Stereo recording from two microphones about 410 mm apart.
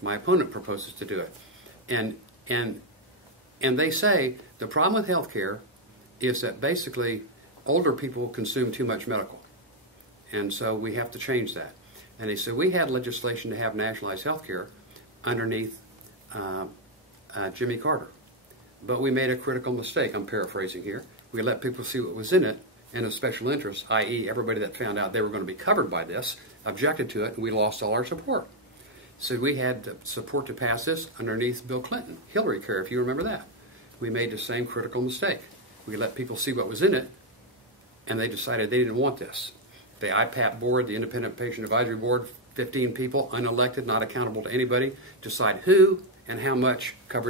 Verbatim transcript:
My opponent proposes to do it. And, and, and they say the problem with health care is that basically older people consume too much medical. And so we have to change that. And they said we had legislation to have nationalized health care underneath uh, uh, Jimmy Carter. But we made a critical mistake, I'm paraphrasing here. We let people see what was in it, and of special interest, that is everybody that found out they were going to be covered by this, objected to it, and we lost all our support. So we had support to pass this underneath Bill Clinton, Hillary Care, if you remember that. We made the same critical mistake. We let people see what was in it, and they decided they didn't want this. The I PAP board, the Independent Patient Advisory Board, fifteen people, unelected, not accountable to anybody, decide who and how much coverage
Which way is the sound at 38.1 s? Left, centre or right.
Right.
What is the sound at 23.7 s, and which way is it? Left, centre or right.
Speech, right.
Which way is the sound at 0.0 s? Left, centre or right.
Right.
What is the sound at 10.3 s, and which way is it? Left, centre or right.
Speech, right.